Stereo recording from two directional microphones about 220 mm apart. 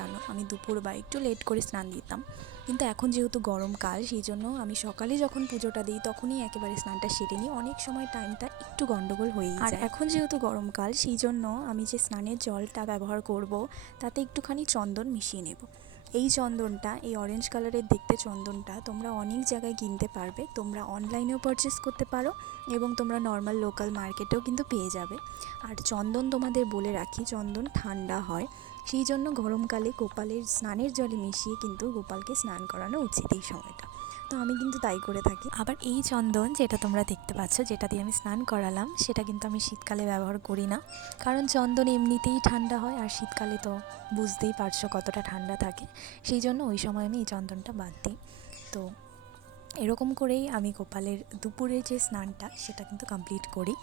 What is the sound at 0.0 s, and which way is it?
Speech, 45° right (ahead or behind).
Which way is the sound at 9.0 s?
50° right (ahead or behind).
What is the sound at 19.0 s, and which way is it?
Speech, 35° right (ahead or behind).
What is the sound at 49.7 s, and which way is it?
A woman's voice, 35° right (ahead or behind).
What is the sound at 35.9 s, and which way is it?
A woman's voice, 40° right (ahead or behind).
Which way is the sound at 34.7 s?
35° right (ahead or behind).